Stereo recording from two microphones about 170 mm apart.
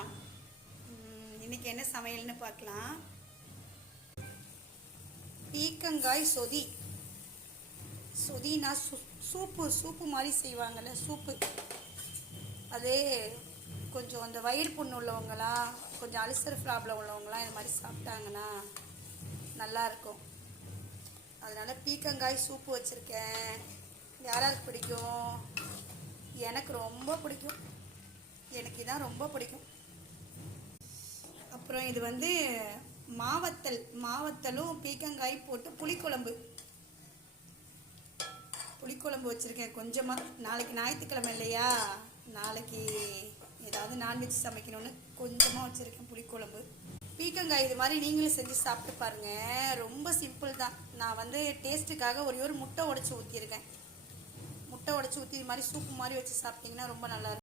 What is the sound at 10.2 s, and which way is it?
Speech, 15° right (ahead or behind).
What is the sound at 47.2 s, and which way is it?
A woman's voice, 20° right (ahead or behind).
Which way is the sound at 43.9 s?
15° right (ahead or behind).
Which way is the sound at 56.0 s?
15° right (ahead or behind).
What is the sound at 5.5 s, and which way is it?
A woman's voice, 20° right (ahead or behind).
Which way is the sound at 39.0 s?
20° right (ahead or behind).